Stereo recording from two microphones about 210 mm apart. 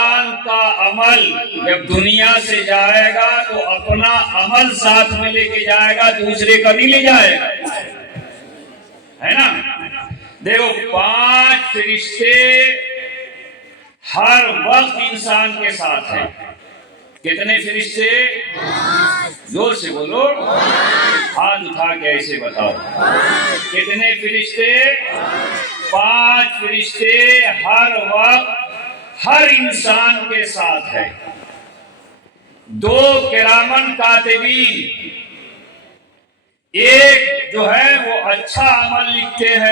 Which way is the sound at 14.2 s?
50° left (ahead or behind).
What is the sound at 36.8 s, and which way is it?
Speech, 50° left (ahead or behind).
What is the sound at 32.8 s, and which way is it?
Speech, 50° left (ahead or behind).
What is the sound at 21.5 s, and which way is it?
Speech, 50° left (ahead or behind).